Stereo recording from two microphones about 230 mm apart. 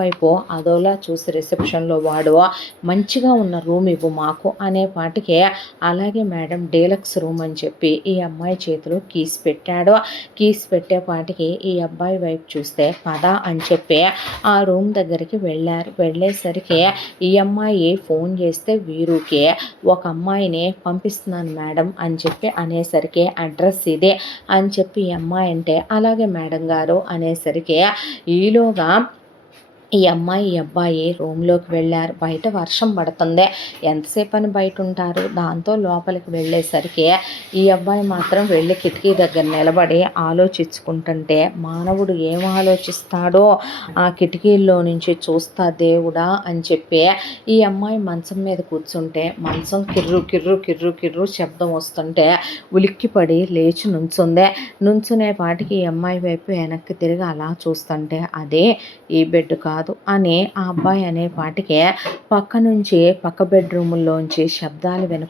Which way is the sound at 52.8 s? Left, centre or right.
Centre.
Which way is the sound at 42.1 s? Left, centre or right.
Centre.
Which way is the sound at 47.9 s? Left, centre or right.
Centre.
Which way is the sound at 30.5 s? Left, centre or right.
Left.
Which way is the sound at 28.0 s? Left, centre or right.
Left.